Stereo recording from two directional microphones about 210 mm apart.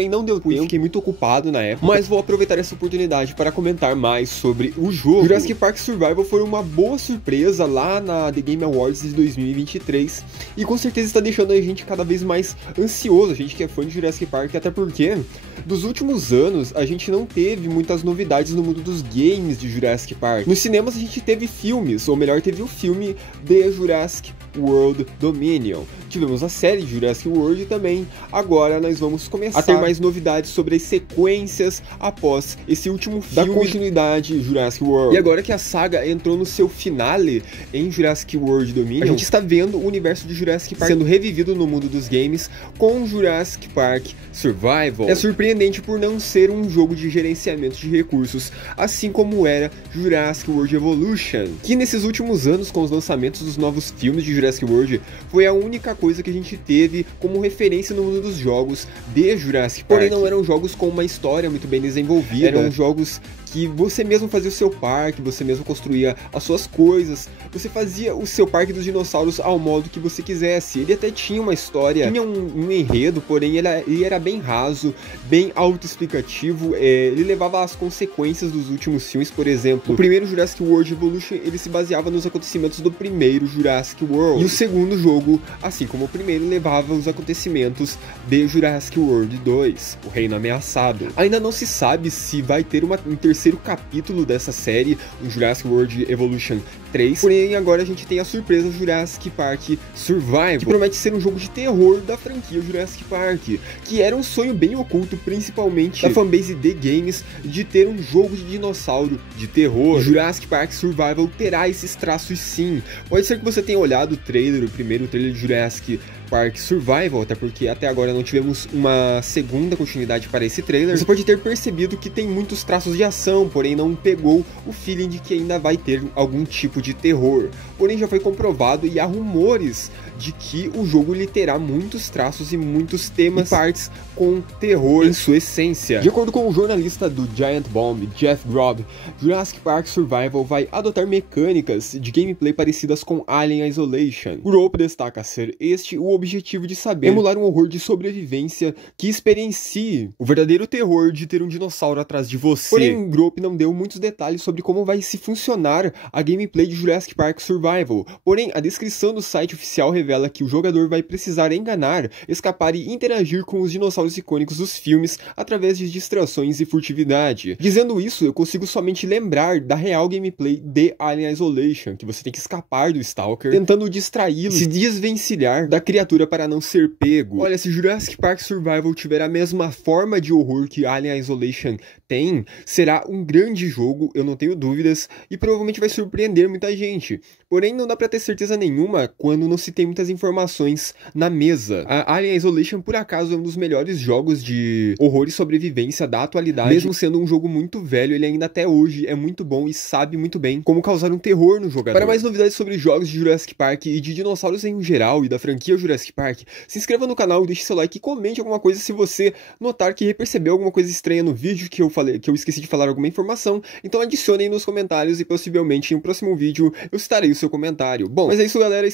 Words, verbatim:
Não deu tempo, fiquei muito ocupado na época, mas vou aproveitar essa oportunidade para comentar mais sobre o jogo. Jurassic Park Survival foi uma boa surpresa lá na The Game Awards de dois mil e vinte e três e com certeza está deixando a gente cada vez mais ansioso, a gente que é fã de Jurassic Park, até porque dos últimos anos a gente não teve muitas novidades no mundo dos games de Jurassic Park. Nos cinemas a gente teve filmes, ou melhor, teve o filme The Jurassic World Dominion, tivemos a série Jurassic World e também agora nós vamos começar a ter mais novidades sobre as sequências após esse último filme da continuidade Jurassic World. E agora que a saga entrou no seu finale em Jurassic World Dominion, a gente está vendo o universo de Jurassic Park sendo revivido no mundo dos games com Jurassic Park Survival. É surpreendente por não ser um jogo de gerenciamento de recursos, assim como era Jurassic World Evolution, que nesses últimos anos, com os lançamentos dos novos filmes de Jurassic World, foi a única coisa que a gente teve como referência no mundo dos jogos de Jurassic Park. Porém, não eram jogos com uma história muito bem desenvolvida, eram jogos que você mesmo fazia o seu parque, você mesmo construía as suas coisas, você fazia o seu parque dos dinossauros ao modo que você quisesse. Ele até tinha uma história, tinha um, um enredo, porém ele, ele era bem raso, bem autoexplicativo, é, ele levava as consequências dos últimos filmes. Por exemplo, o primeiro Jurassic World Evolution, ele se baseava nos acontecimentos do primeiro Jurassic World, e o segundo jogo, assim como o primeiro, levava os acontecimentos de Jurassic World dois, o Reino Ameaçado. Ainda não se sabe se vai ter uma, um terceiro capítulo dessa série, o Jurassic World Evolution três, porém agora a gente tem a surpresa Jurassic Park Survival, que promete ser um jogo de terror da franquia Jurassic Park, que era um sonho bem oculto, principalmente da fanbase de games, de ter um jogo de dinossauro de terror. O Jurassic Park Survival terá esses traços sim. Pode ser que você tenha olhado o trailer, o primeiro trailer de Jurassic Park Survival, até porque até agora não tivemos uma segunda continuidade para esse trailer. Você pode ter percebido que tem muitos traços de ação, porém não pegou o feeling de que ainda vai ter algum tipo de terror. Porém já foi comprovado e há rumores de que o jogo lhe terá muitos traços e muitos temas e partes com terror em sua essência. De acordo com o jornalista do Giant Bomb, Jeff Grubb, Jurassic Park Survival vai adotar mecânicas de gameplay parecidas com Alien Isolation. Grubb destaca ser este o objetivo de saber emular um horror de sobrevivência que experiencie o verdadeiro terror de ter um dinossauro atrás de você. Porém, Grubb não deu muitos detalhes sobre como vai se funcionar a gameplay de Jurassic Park Survival. Porém, a descrição do site oficial revela que o jogador vai precisar enganar, escapar e interagir com os dinossauros icônicos dos filmes através de distrações e furtividade. Dizendo isso, eu consigo somente lembrar da real gameplay de Alien Isolation, que você tem que escapar do Stalker, tentando distraí-lo, se desvencilhar da criatura para não ser pego. Olha, se Jurassic Park Survival tiver a mesma forma de horror que Alien Isolation tem, será um grande jogo, eu não tenho dúvidas, e provavelmente vai surpreender muita gente. Porém, não dá pra ter certeza nenhuma quando não se tem muitas informações na mesa. A Alien Isolation, por acaso, é um dos melhores jogos de horror e sobrevivência da atualidade. Mesmo sendo um jogo muito velho, ele ainda até hoje é muito bom e sabe muito bem como causar um terror no jogador. Para mais novidades sobre jogos de Jurassic Park e de dinossauros em geral e da franquia Jurassic Park, se inscreva no canal, deixe seu like e comente alguma coisa se você notar que percebeu alguma coisa estranha no vídeo, que eu falei, que eu esqueci de falar alguma informação. Então adicione aí nos comentários e possivelmente em um próximo vídeo eu citarei o seu comentário. Bom, mas é isso, galera.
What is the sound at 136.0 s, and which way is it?
Speech, 25° right (ahead or behind).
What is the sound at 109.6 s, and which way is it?
Speech, 40° right (ahead or behind).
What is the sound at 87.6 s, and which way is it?
Speech, 45° right (ahead or behind).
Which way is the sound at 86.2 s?
40° right (ahead or behind).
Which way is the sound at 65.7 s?
40° right (ahead or behind).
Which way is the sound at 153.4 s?
30° right (ahead or behind).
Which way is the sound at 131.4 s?
35° right (ahead or behind).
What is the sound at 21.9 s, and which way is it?
Speech, 30° right (ahead or behind).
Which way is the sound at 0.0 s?
25° right (ahead or behind).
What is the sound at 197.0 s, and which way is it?
Speech, 40° right (ahead or behind).